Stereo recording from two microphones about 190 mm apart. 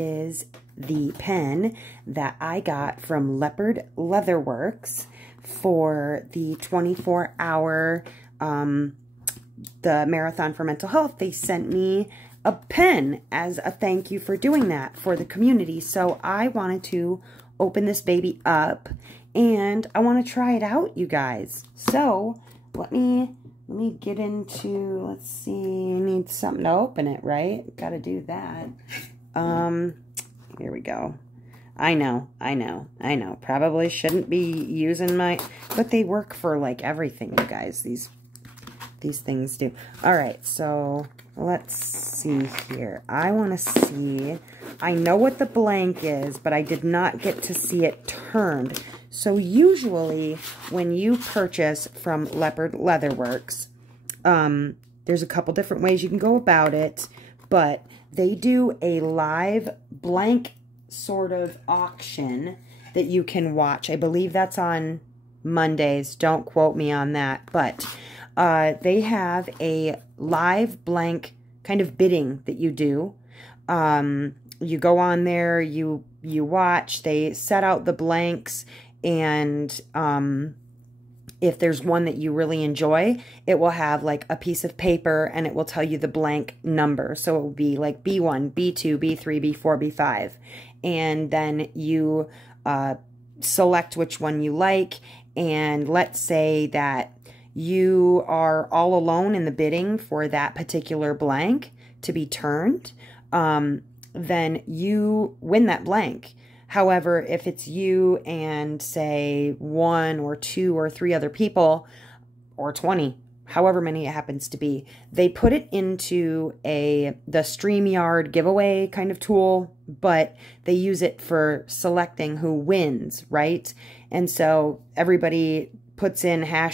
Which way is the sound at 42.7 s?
15° right (ahead or behind).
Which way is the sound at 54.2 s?
45° right (ahead or behind).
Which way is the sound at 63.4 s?
45° left (ahead or behind).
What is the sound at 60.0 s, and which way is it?
Speech, 15° left (ahead or behind).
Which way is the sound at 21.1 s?
10° right (ahead or behind).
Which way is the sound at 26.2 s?
20° right (ahead or behind).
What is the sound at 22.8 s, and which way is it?
Speech, 20° left (ahead or behind).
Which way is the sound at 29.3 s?
25° left (ahead or behind).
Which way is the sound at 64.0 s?
15° left (ahead or behind).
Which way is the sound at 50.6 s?
5° right (ahead or behind).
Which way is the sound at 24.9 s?
20° left (ahead or behind).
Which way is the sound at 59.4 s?
5° left (ahead or behind).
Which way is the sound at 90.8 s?
5° right (ahead or behind).